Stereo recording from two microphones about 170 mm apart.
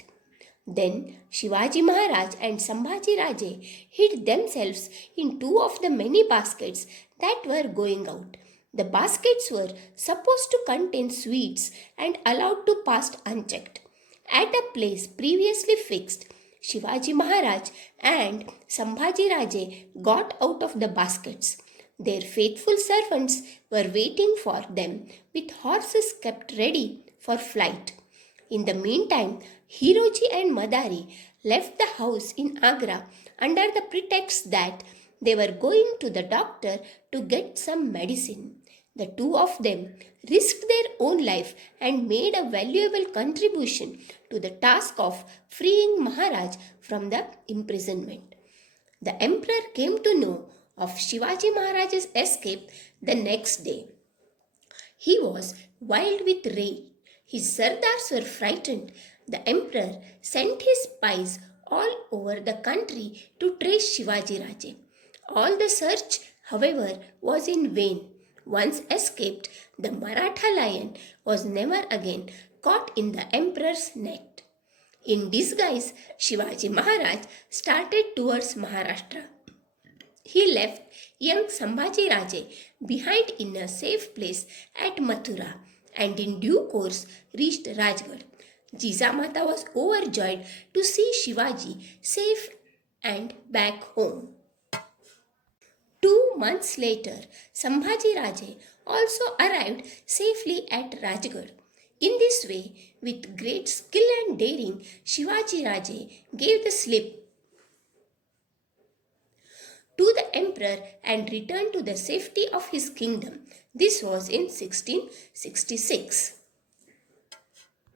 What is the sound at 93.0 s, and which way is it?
A woman's voice, 65° right (ahead or behind).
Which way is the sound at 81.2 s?
70° right (ahead or behind).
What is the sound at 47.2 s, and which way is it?
A woman's voice, 55° right (ahead or behind).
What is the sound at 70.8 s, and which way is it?
A woman's voice, 70° right (ahead or behind).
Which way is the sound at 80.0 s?
70° right (ahead or behind).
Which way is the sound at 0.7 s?
55° right (ahead or behind).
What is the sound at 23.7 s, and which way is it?
A woman's voice, 55° right (ahead or behind).